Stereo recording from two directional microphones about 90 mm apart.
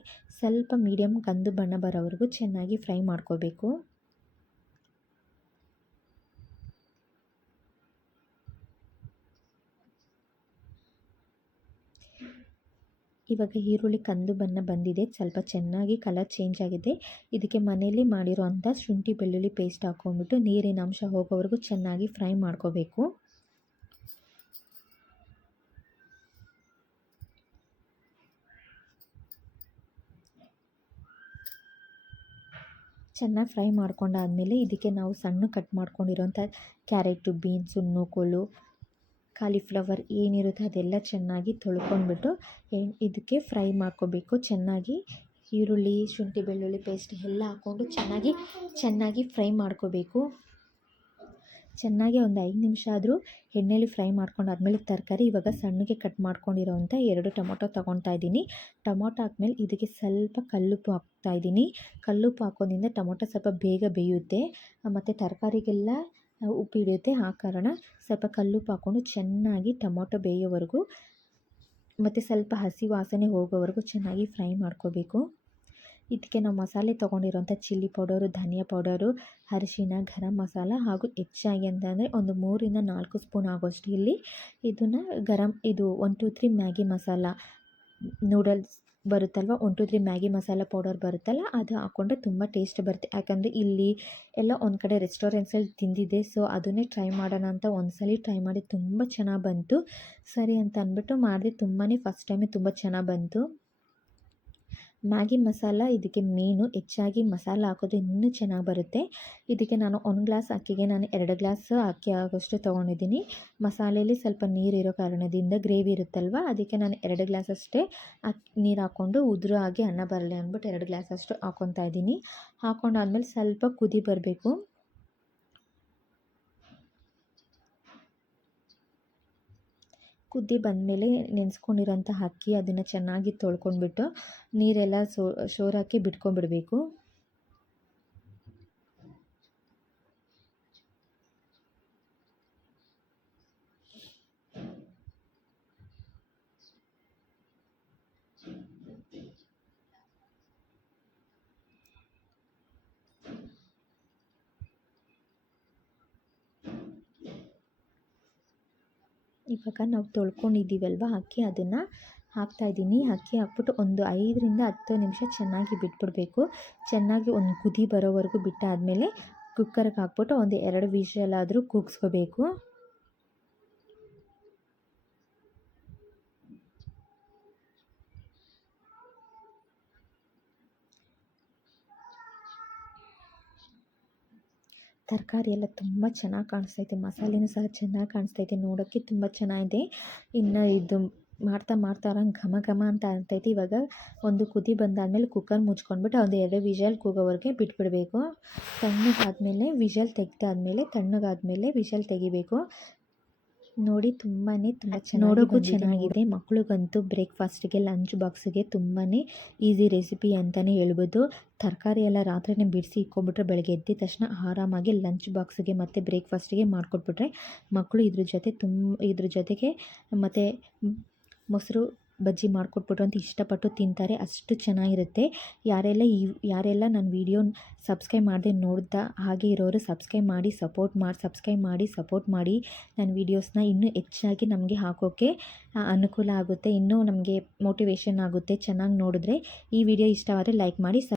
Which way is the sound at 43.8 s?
25° left (ahead or behind).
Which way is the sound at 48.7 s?
45° left (ahead or behind).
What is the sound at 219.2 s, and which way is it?
Speech, 25° left (ahead or behind).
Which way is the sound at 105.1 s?
30° left (ahead or behind).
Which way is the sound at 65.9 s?
35° left (ahead or behind).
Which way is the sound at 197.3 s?
35° left (ahead or behind).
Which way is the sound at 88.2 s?
25° left (ahead or behind).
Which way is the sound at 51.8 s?
30° left (ahead or behind).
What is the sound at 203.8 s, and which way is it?
Speech, 35° left (ahead or behind).